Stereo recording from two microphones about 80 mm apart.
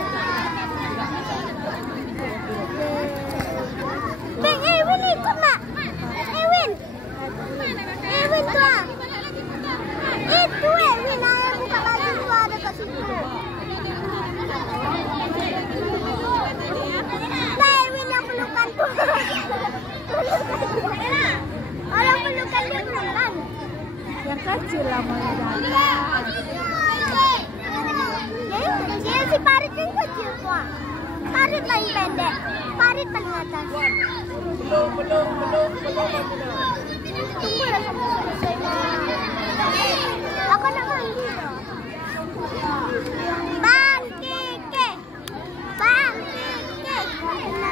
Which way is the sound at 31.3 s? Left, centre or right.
Centre.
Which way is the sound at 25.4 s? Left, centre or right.
Right.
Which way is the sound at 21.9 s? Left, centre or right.
Right.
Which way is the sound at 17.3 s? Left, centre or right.
Centre.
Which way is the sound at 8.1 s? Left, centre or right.
Right.